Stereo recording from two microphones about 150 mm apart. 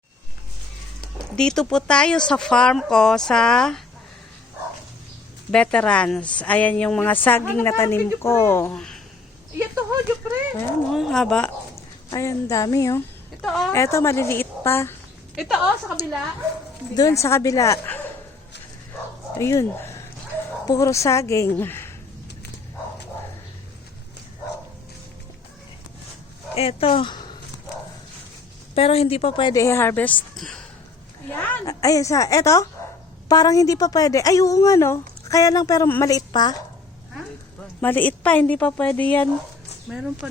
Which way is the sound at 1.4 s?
5° left (ahead or behind).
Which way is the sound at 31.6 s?
25° left (ahead or behind).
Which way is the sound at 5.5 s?
5° left (ahead or behind).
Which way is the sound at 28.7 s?
40° left (ahead or behind).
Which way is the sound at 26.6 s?
40° left (ahead or behind).